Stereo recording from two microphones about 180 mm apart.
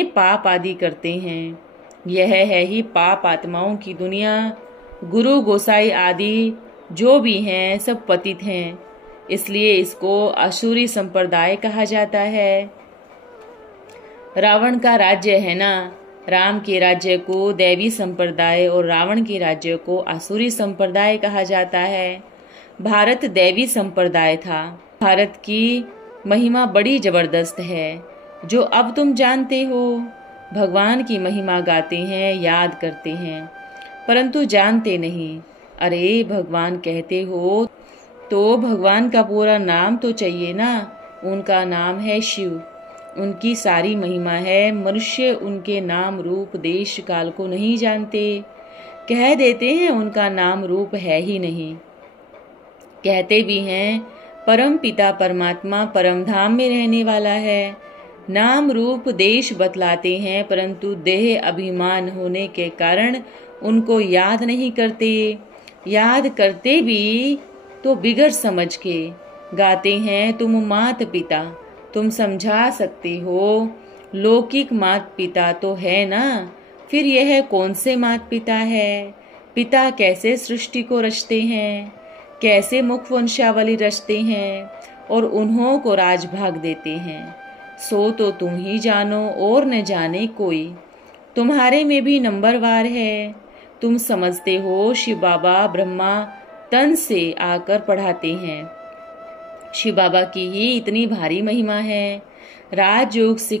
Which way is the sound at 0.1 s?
60° right (ahead or behind).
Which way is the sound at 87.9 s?
60° right (ahead or behind).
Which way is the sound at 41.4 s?
60° right (ahead or behind).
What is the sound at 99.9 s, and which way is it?
Speech, 60° right (ahead or behind).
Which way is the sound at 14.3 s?
60° right (ahead or behind).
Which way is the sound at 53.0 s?
65° right (ahead or behind).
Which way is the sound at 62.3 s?
60° right (ahead or behind).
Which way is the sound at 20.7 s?
60° right (ahead or behind).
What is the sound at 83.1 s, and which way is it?
Speech, 55° right (ahead or behind).